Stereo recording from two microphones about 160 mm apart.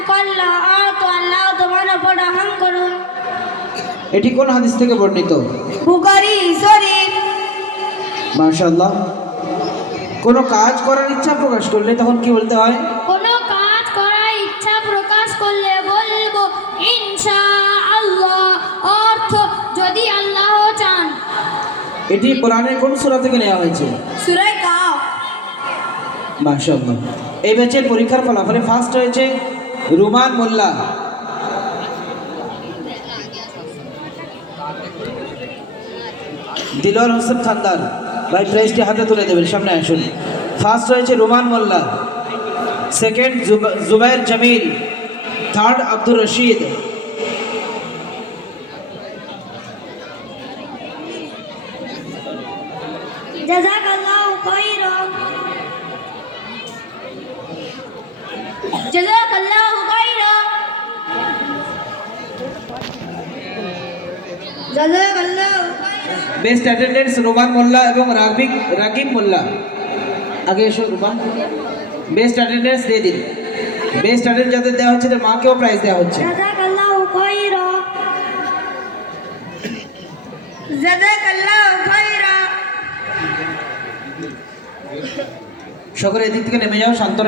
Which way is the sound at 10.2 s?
40° left (ahead or behind).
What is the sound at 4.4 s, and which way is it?
A man's voice, 35° left (ahead or behind).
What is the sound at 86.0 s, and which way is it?
A man's voice, 90° left.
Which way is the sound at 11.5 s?
35° left (ahead or behind).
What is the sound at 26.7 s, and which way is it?
A man's voice, 35° left (ahead or behind).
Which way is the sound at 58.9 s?
30° left (ahead or behind).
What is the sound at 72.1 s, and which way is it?
A man's voice, 75° left (ahead or behind).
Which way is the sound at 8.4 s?
40° left (ahead or behind).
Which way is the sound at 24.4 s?
40° left (ahead or behind).